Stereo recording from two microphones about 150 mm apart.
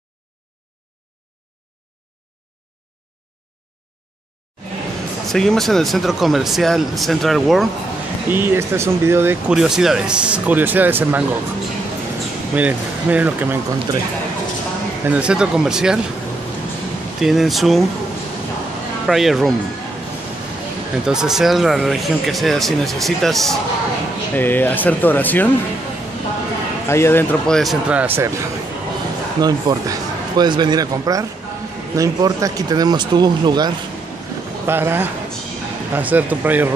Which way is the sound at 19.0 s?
Centre (ahead or behind).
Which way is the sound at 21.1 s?
5° right (ahead or behind).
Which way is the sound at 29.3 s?
25° right (ahead or behind).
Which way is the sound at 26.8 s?
15° left (ahead or behind).